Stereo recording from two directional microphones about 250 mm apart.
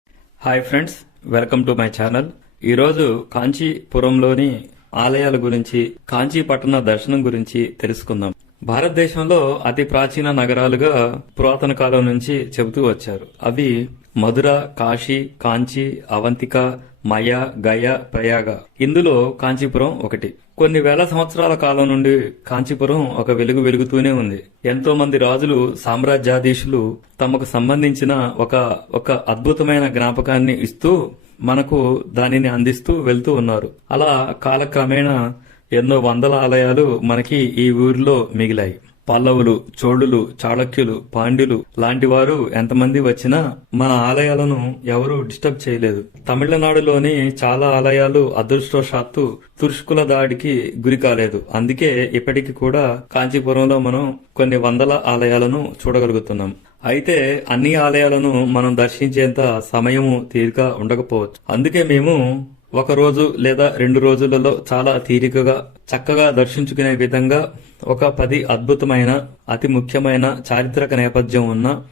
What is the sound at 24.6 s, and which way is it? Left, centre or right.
Speech, left.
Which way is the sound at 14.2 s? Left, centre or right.
Left.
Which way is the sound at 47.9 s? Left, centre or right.
Left.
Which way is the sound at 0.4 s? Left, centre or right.
Left.